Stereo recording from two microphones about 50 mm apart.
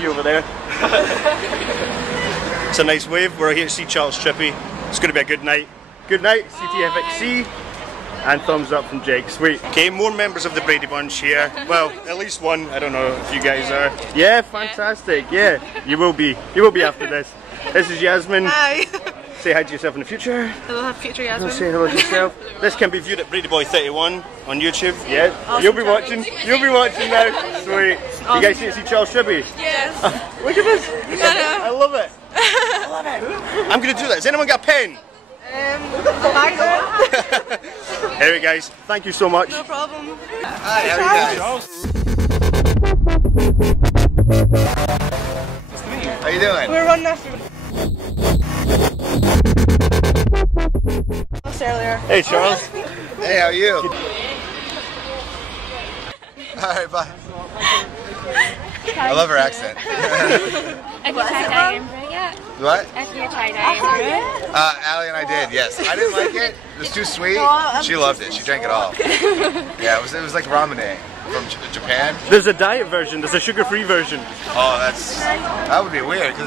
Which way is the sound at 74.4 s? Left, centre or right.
Centre.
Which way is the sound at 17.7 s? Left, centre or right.
Centre.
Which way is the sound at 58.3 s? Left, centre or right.
Left.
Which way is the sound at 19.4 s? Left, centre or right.
Centre.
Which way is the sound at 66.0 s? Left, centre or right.
Right.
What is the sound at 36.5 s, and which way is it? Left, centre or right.
Speech, centre.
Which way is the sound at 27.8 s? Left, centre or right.
Centre.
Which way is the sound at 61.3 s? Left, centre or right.
Right.